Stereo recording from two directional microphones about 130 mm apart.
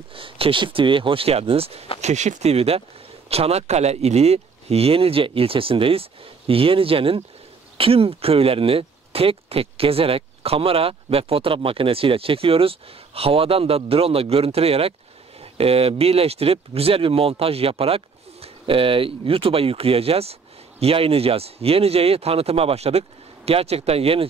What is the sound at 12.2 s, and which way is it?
Speech, 45° right (ahead or behind).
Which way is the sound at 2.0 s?
60° right (ahead or behind).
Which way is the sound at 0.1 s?
45° right (ahead or behind).